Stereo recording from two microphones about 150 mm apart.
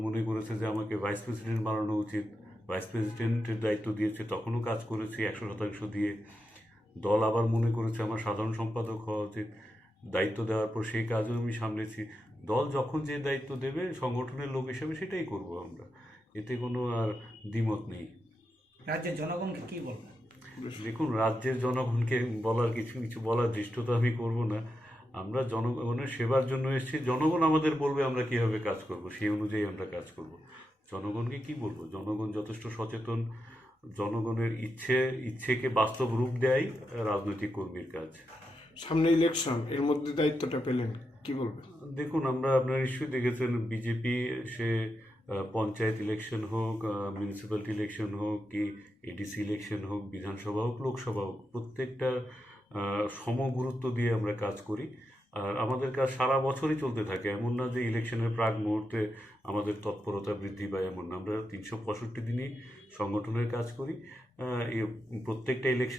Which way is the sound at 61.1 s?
15° left (ahead or behind).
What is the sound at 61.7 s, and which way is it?
Speech, centre (ahead or behind).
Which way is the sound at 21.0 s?
Centre (ahead or behind).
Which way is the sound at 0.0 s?
10° right (ahead or behind).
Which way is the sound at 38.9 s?
35° left (ahead or behind).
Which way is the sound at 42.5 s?
10° left (ahead or behind).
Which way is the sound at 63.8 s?
5° right (ahead or behind).